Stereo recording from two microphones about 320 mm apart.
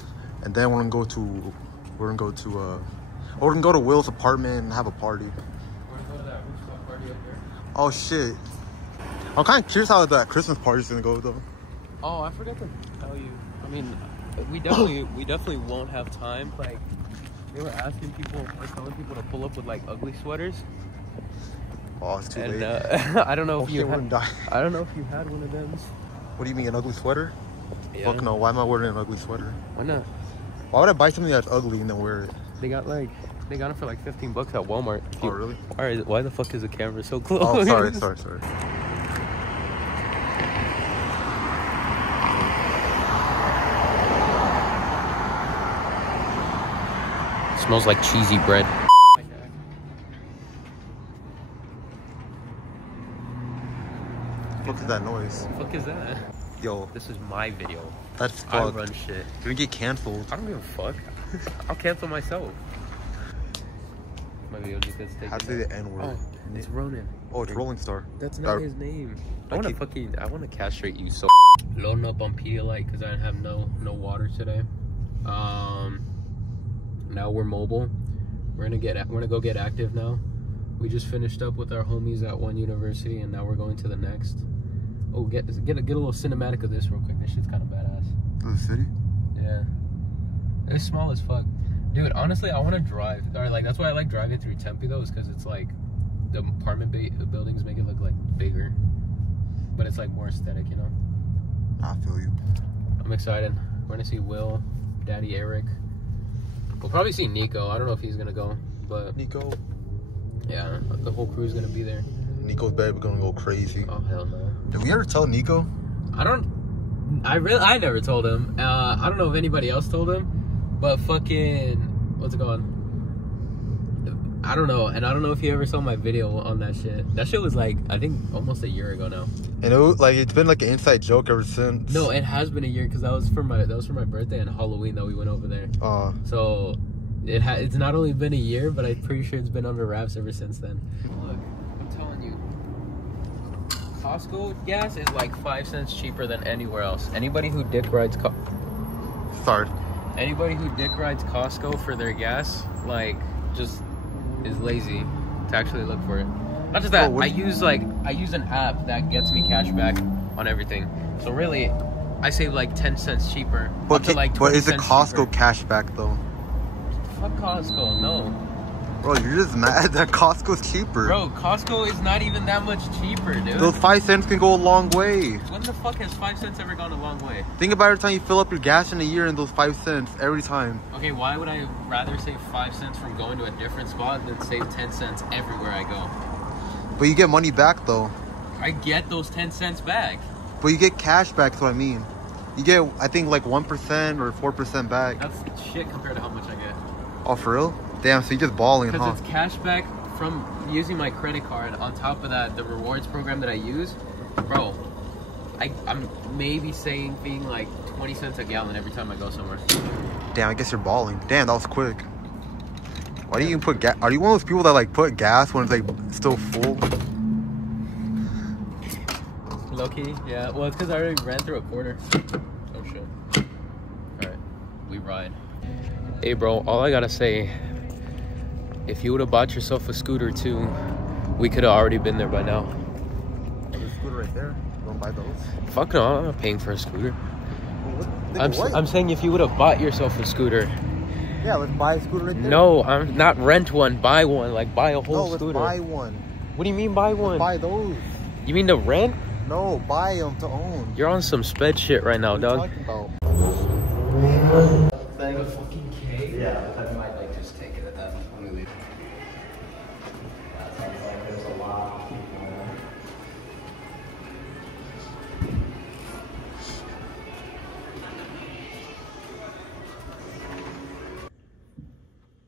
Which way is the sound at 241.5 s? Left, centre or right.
Centre.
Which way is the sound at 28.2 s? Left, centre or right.
Centre.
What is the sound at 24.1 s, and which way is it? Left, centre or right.
Speech, centre.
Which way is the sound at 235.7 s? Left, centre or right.
Centre.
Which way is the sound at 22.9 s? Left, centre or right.
Centre.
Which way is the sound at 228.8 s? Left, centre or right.
Centre.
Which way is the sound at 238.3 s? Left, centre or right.
Centre.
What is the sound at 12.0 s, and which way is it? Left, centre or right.
Speech, centre.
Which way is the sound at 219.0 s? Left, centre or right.
Centre.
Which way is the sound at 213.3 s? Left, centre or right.
Centre.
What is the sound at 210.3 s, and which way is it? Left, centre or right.
Speech, centre.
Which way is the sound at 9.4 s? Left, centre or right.
Centre.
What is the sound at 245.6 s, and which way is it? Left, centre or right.
Speech, centre.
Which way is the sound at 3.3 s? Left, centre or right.
Centre.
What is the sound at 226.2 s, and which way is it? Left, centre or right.
Speech, centre.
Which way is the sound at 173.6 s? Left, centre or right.
Centre.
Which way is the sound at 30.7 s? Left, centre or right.
Centre.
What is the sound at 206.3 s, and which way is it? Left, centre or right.
Speech, left.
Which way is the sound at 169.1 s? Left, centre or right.
Centre.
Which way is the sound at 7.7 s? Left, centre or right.
Centre.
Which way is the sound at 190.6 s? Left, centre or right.
Centre.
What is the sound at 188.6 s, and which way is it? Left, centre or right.
Speech, left.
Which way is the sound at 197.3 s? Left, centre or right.
Centre.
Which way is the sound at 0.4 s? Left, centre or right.
Centre.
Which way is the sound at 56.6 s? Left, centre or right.
Centre.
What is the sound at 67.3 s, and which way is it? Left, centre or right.
Speech, centre.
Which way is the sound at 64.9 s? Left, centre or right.
Centre.